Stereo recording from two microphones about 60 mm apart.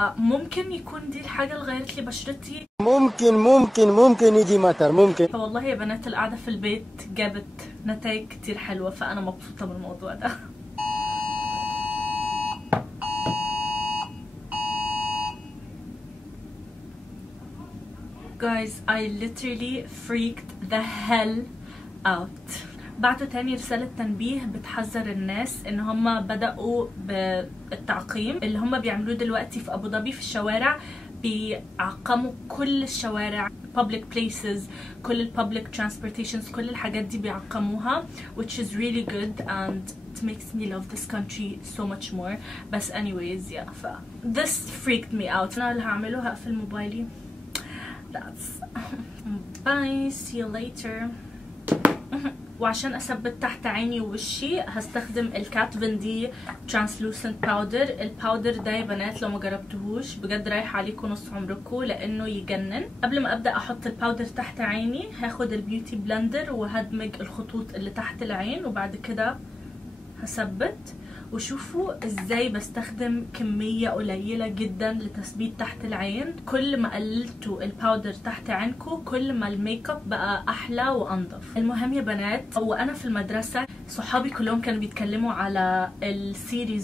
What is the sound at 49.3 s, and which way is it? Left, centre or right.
A woman's voice, centre.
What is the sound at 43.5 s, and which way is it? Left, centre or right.
Speech, centre.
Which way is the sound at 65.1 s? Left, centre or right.
Centre.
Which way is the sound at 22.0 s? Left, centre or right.
Centre.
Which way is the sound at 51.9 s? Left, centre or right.
Centre.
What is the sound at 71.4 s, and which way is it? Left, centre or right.
A woman's voice, centre.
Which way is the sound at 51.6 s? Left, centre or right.
Right.